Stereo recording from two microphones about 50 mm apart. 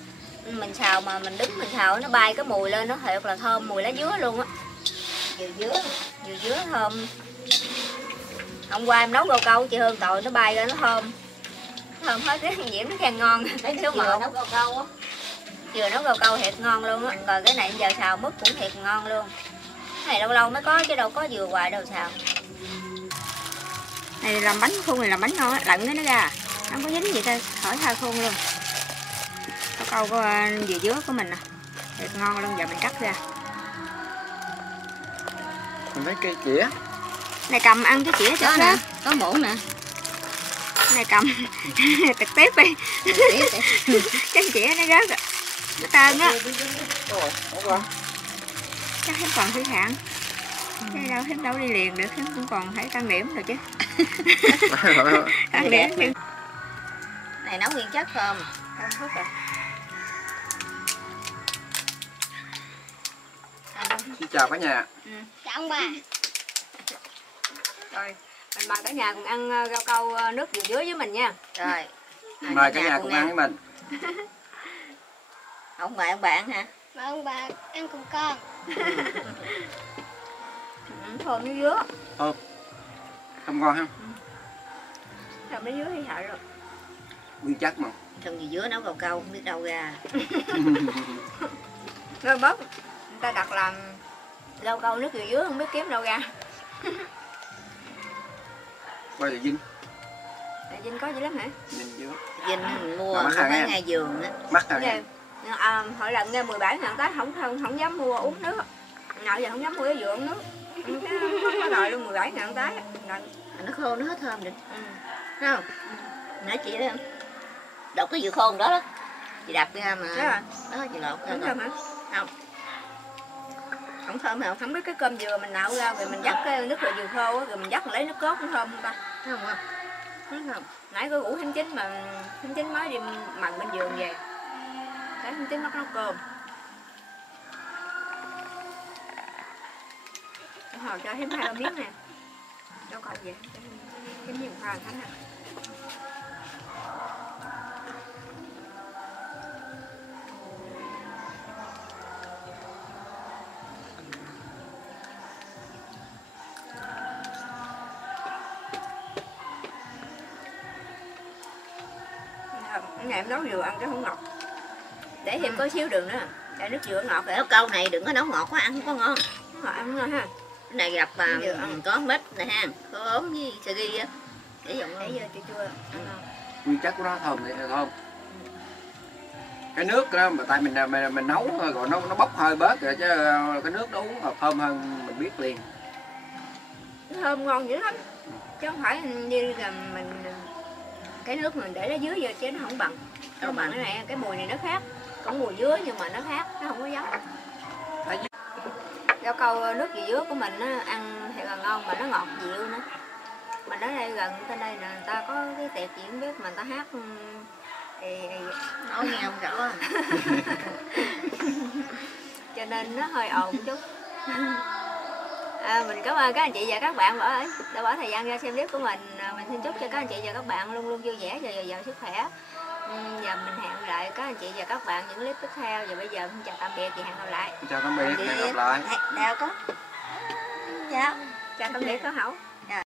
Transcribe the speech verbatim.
Mình xào mà mình đứng mình xào nó bay cái mùi lên, nó thiệt là thơm, mùi lá dứa luôn á. Dừa dứa, dừa dứa thơm. Hôm qua em nấu rau câu chị Hương tội nó bay ra nó thơm. Thơm hết cái Diễm nó khen ngon. Mấy số một nấu rau câu á. Vừa nấu rau câu thiệt ngon luôn á. Rồi cái này giờ xào mứt cũng thiệt ngon luôn. Cái này lâu lâu mới có chứ đâu có vừa hoài đâu xào. Này làm bánh khuôn này làm bánh ngon á, lận cái nó ra. Nó không có dính gì thôi, khỏi tha khuôn luôn. Rau câu của dừa dứa của mình nè. Thiệt ngon luôn, giờ mình cắt ra. Mình lấy cây chĩa. Này cầm ăn cái chĩa cho nè, có muỗng nè. Này cầm trực tiếp đi. Cái chĩa nó rớt rồi. Nó tơn á. Chắc Hiếm còn thủy sản. Cái đâu Hiếm đâu đi liền được, Hiếm cũng còn phải tăng điểm rồi chứ. Tăng điểm chứ. Này nấu nguyên chất thơm. Thơm phức rồi. Xin chào cả nhà. Ừ. Chào ông bà. Rồi, mình mời cả nhà cùng ăn rau câu nước dừa dứa với mình nha. Rồi. Mời cả nhà cùng ăn với mình. Không mời ông bà ăn hả? Mời ông bà ăn cùng con. Thơm nước dứa. Thơm. Thơm ngon không? Thơm nước dứa thì sợ rồi. Nguyên chất mà. Thơm dừa dứa nấu rau câu không biết đâu ra. Rồi bớt. Người ta đặt làm rau câu nước dừa dứa không biết kiếm đâu ra. Quay là Vinh. Là Vinh có dữ lắm hả? Vinh dứa. Vinh mình mua ở mấy ngày vườn á. Mắc rồi nghe. À, hồi lần nghe mười bảy ngàn tới không, không không dám mua uống nước. Nào giờ không dám mua cái vườn uống nước. Có đòi luôn mười bảy ngàn tới. Nó khô nó hết thơm được. Ừ. Thấy không? Nãy chị thấy không? Đậu cái dừa khô đó đó. Chị đập ra mà. Đó rồi. Đó chị lột ra. Không thơm hả? Không. Không thơm hả? Không biết cái cơm dừa mình nạo ra rồi mình dắt cái nước dừa khô á, rồi mình dắt lấy nước cốt cũng thơm không ta? Thấy không? Thấy không? Nãy có củ Hiếm Chín mà Hiếm Chín mới đi mần bên vườn về. Cái Hiếm Chín bắt nấu cơm. Hồi cho Hiếm hai ba miếng nè. Cho coi vậy. Hiếm nhiều khoan thánh nè. Ngày em nấu dừa ăn cái không ngọt. Để thêm có xíu đường nữa. Để nước dừa ngọt rồi. Câu này đừng có nấu ngọt quá ăn không có ngon. Ngọt ăn ngon ha. Cái này gặp mà có mít này ha, có ốm với sờ ghi á. Để dùng để giờ chua chua ăn ngon. Nguyên chất của nó thơm thì thơm. Cái nước đó mà tại mình mình, mình nấu rồi nó nó bốc hơi bớt rồi chứ cái nước đó uống là thơm hơn mình biết liền. Thơm ngon dữ lắm. Chứ không phải như là mình cái nước mình để nó dưới vô chứ nó không bằng. Đâu bằng cái này, cái mùi này nó khác. Có mùi dứa nhưng mà nó khác, nó không có giống. Rau câu nước dừa dứa của mình nó ăn thì là ngon mà nó ngọt dịu nữa. Mà đến đây gần tới đây là người ta có cái tiệc gì không biết mà người ta hát thì nói nghe không rõ. Cho nên nó hơi ồn chút. À, mình cảm ơn các anh chị và các bạn đã, đã bỏ thời gian ra xem clip của mình. Mình xin chúc cho các anh chị và các bạn luôn luôn vui vẻ và dồi dào sức khỏe. Và mình hẹn lại các anh chị và các bạn những clip tiếp theo. Và bây giờ mình chào tạm biệt và hẹn gặp lại. Chào tạm biệt, hẹn gặp lại. Chào con. Chào. Chào tạm biệt con Hậu.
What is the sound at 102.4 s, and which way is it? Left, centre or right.
Speech, centre.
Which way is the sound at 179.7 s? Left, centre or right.
Centre.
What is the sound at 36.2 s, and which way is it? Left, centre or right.
Speech, left.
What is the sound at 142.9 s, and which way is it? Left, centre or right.
Speech, centre.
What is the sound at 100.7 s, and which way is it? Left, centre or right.
Speech, centre.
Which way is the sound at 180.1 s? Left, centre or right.
Centre.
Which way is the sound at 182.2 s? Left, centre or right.
Centre.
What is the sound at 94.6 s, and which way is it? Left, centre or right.
Speech, centre.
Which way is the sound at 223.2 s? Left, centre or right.
Centre.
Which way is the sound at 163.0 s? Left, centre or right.
Centre.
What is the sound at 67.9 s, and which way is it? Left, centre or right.
Speech, centre.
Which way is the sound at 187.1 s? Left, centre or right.
Centre.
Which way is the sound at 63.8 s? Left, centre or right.
Centre.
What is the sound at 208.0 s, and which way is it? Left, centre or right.
Speech, centre.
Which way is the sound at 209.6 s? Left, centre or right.
Centre.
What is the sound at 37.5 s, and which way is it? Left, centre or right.
Speech, centre.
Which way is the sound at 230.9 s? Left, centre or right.
Centre.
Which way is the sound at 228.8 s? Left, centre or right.
Centre.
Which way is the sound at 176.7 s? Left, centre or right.
Centre.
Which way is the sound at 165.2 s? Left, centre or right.
Centre.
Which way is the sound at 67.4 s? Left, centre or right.
Left.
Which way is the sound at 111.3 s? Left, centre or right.
Centre.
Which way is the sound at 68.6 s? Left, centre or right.
Centre.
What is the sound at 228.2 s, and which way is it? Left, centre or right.
A woman's voice, centre.